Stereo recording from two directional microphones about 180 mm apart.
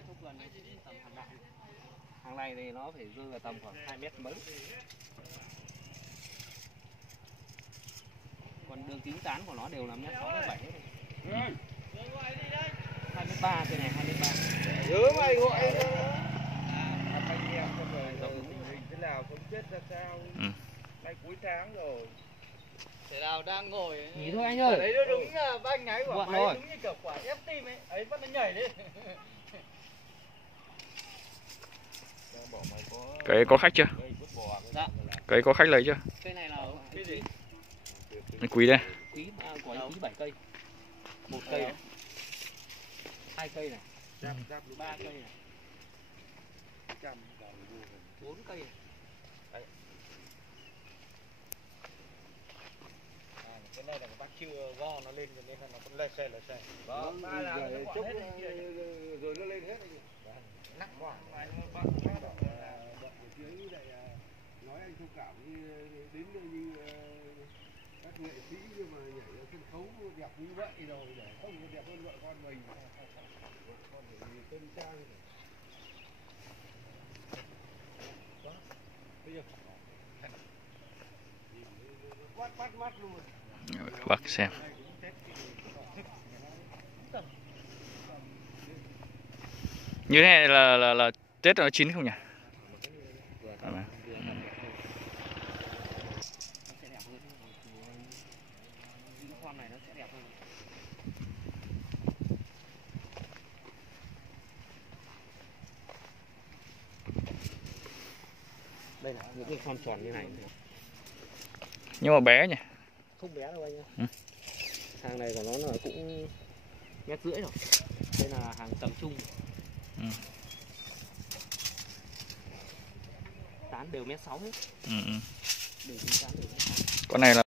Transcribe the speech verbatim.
Thúc gần tầm hàng đại. Hàng này thì nó phải rơi vào tầm khoảng hai mét mấy. Còn đường kính tán của nó đều là mét sáu, mét bảy hết. hai mét ba, cái này hai mét ba. Nhớ mày gọi anh em cho người tình hình thế nào, không chết ra sao. Ừ. Nay cuối tháng rồi. Thế nào đang ngồi nghỉ thôi anh ơi. Đấy nó đúng là banh nháy quả máy đúng như kiểu quả ép tim ấy. Ấy bắt nó nhảy lên. Cái có khách chưa? Dạ. Cái có khách lấy chưa? Cây này là cái gì? Quý đây. Quý à, quả quý bảy cây. Một cây này. Hai cây này. Ba cây này. Bốn cây này. Đấy. À, cái này là bác chưa go nó lên cho nên là nó cũng lê xe lê xe. Vâng, ba là nó chốc rồi nó lên hết rồi. Nặng quá. Bạn bận phía như này nói anh thông cảm như đến như các nghệ sĩ nhưng mà nhảy ra sân khấu đẹp như vậy rồi để không có đẹp hơn vợ con mình. Con phải tân trang này. Đó. Bây giờ quát bắt mắt luôn. Các bác xem. Như thế này là là là Tết nó chín không nhỉ? À, đây là những cái con tròn như này. Nhưng mà bé nhỉ? Không bé đâu anh ơi. Ừ. Hàng này của nó là cũng mét rưỡi rồi. Đây là hàng tầm trung. Ừ. Tán đều mét sáu hết. Ừ, ừ. Đều tán đều mét sáu. Con này là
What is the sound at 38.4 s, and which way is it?
Speech, centre (ahead or behind).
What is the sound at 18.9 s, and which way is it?
Speech, 45° left (ahead or behind).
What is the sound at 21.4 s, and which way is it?
Speech, 45° left (ahead or behind).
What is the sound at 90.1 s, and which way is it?
Speech, centre (ahead or behind).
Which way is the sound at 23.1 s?
35° right (ahead or behind).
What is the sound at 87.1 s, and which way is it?
Vehicle, 65° right (ahead or behind).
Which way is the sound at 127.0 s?
5° left (ahead or behind).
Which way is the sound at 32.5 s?
35° left (ahead or behind).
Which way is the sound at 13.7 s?
60° right (ahead or behind).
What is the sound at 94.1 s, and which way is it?
Vehicle, 55° right (ahead or behind).